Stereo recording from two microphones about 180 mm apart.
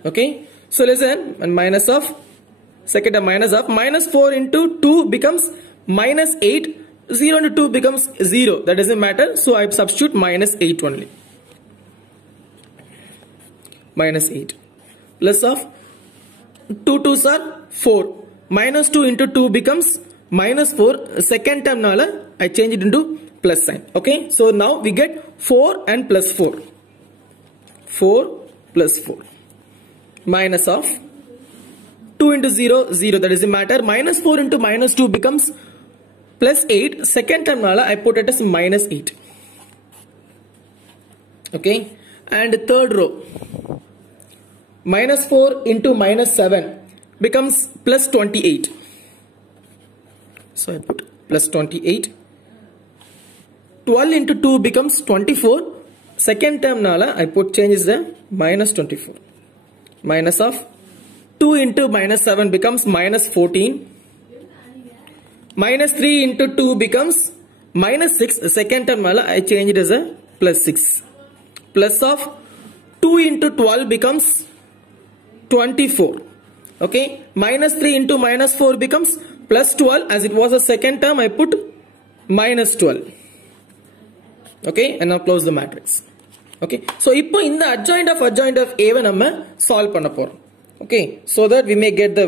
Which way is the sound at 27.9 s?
55° left (ahead or behind).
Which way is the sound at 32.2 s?
55° left (ahead or behind).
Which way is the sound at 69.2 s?
60° left (ahead or behind).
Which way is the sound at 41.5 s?
60° left (ahead or behind).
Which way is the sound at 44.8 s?
55° left (ahead or behind).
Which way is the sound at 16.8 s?
60° left (ahead or behind).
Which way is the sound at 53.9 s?
60° left (ahead or behind).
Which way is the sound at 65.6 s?
60° left (ahead or behind).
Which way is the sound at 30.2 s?
60° left (ahead or behind).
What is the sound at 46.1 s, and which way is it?
A woman's voice, 60° left (ahead or behind).